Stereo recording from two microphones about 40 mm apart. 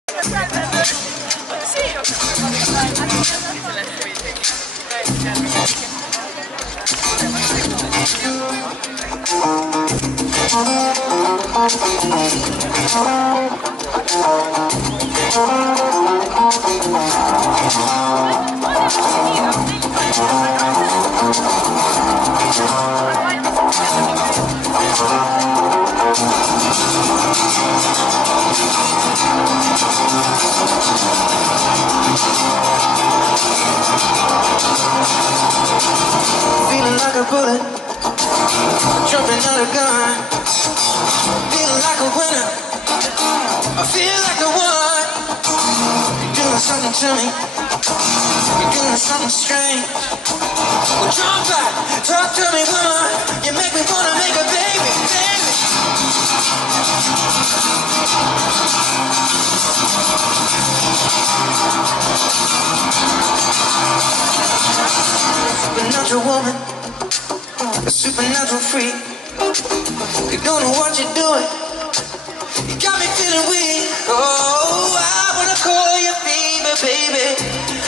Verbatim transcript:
Sì, ho feeling like a bullet, jumping out of gun. Feeling like a winner, I feel like I won. You're doing something to me, you're doing something strange. Well, jump back, talk to me, woman. You make me wanna make a baby, baby. Supernatural woman, a supernatural freak. You don't know what you're doing, you got me feeling weak. Oh, I wanna call you fever, baby.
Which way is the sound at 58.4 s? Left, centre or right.
Centre.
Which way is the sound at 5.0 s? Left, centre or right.
Centre.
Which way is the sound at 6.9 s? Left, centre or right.
Centre.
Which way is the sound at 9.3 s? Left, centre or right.
Centre.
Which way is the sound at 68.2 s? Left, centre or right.
Centre.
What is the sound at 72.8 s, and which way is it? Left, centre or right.
Music, centre.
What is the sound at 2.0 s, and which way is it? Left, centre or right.
Music, centre.